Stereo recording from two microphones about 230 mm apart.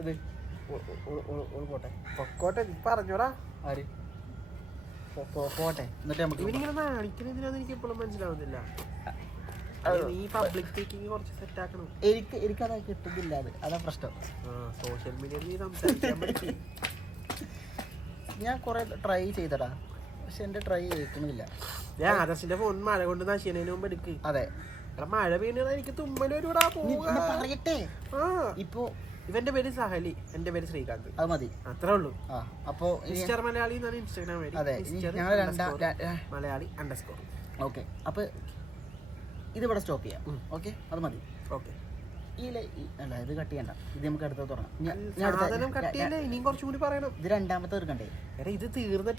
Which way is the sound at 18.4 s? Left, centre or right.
Centre.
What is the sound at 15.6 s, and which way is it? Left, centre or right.
Speech, centre.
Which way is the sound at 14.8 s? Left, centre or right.
Left.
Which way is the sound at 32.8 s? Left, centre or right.
Centre.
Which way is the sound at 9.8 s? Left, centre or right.
Centre.